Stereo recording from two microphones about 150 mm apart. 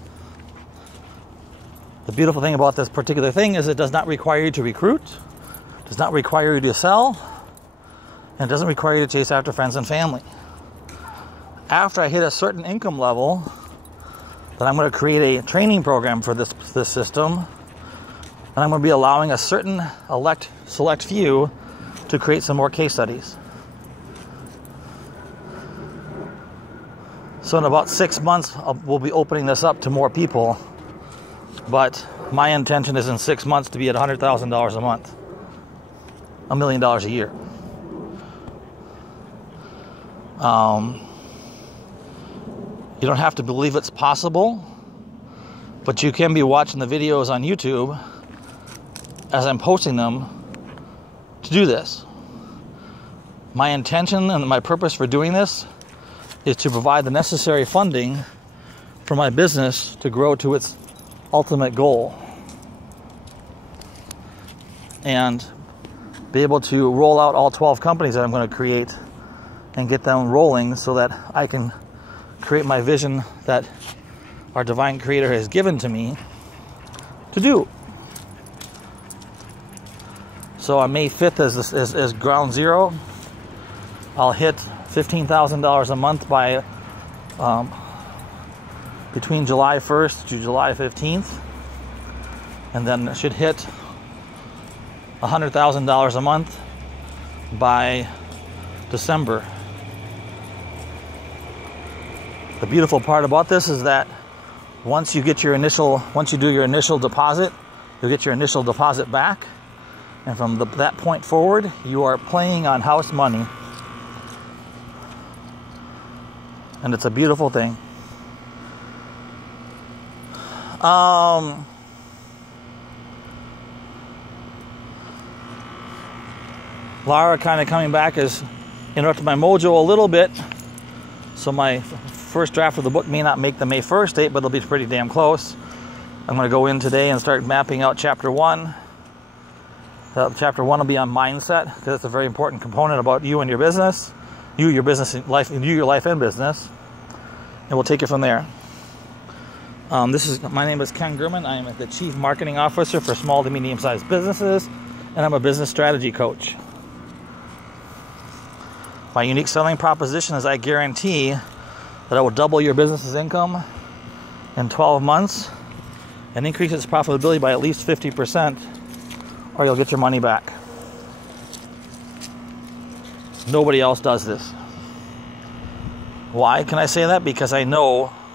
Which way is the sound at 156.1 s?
15° right (ahead or behind).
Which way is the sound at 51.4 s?
Centre (ahead or behind).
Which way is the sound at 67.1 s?
15° right (ahead or behind).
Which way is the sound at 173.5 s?
5° right (ahead or behind).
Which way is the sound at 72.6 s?
15° right (ahead or behind).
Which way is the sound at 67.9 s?
35° left (ahead or behind).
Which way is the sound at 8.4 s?
15° right (ahead or behind).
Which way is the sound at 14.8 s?
20° right (ahead or behind).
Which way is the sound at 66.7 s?
25° right (ahead or behind).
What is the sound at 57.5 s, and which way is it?
Speech, 35° right (ahead or behind).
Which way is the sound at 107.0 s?
20° right (ahead or behind).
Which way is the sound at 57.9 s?
10° right (ahead or behind).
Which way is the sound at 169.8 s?
15° right (ahead or behind).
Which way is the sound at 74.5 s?
Centre (ahead or behind).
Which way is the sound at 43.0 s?
10° right (ahead or behind).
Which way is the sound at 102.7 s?
10° right (ahead or behind).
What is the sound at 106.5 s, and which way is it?
Speech, 35° right (ahead or behind).